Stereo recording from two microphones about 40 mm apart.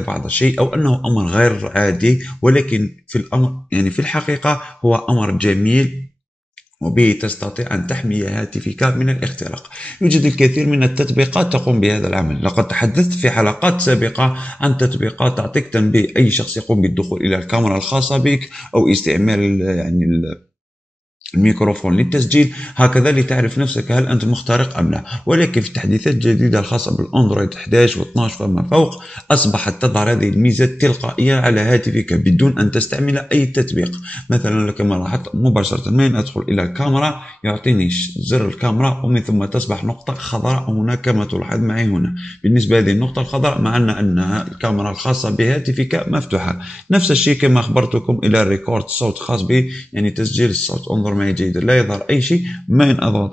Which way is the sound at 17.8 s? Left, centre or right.
Centre.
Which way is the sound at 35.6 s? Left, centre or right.
Centre.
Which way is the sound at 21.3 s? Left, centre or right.
Centre.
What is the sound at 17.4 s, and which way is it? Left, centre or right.
Speech, centre.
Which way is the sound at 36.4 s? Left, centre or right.
Centre.